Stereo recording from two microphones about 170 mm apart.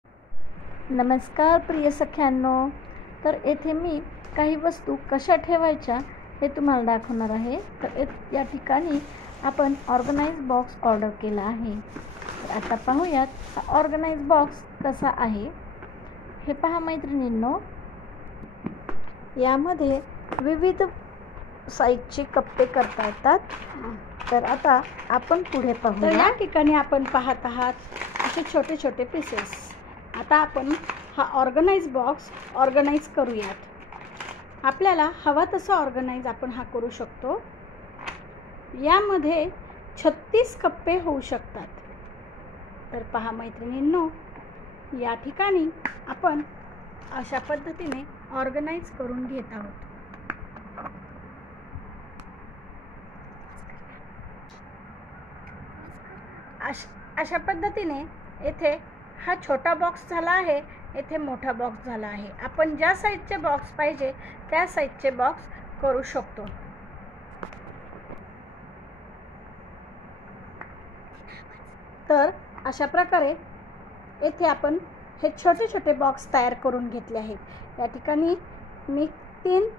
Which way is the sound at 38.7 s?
20° left (ahead or behind).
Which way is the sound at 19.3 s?
30° left (ahead or behind).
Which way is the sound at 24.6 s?
30° left (ahead or behind).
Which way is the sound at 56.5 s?
10° right (ahead or behind).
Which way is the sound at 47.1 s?
10° left (ahead or behind).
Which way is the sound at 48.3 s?
10° right (ahead or behind).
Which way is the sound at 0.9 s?
30° left (ahead or behind).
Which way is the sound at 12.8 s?
30° left (ahead or behind).